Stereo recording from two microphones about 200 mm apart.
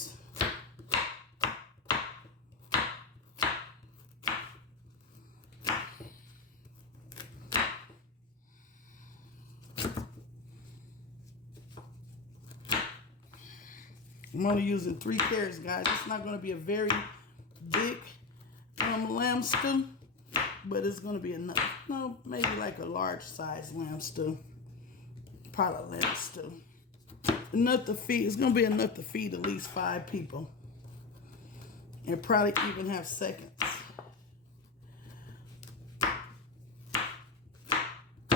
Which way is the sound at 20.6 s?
45° left (ahead or behind).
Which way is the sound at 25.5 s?
45° left (ahead or behind).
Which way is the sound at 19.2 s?
45° left (ahead or behind).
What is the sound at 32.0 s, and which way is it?
Speech, 45° left (ahead or behind).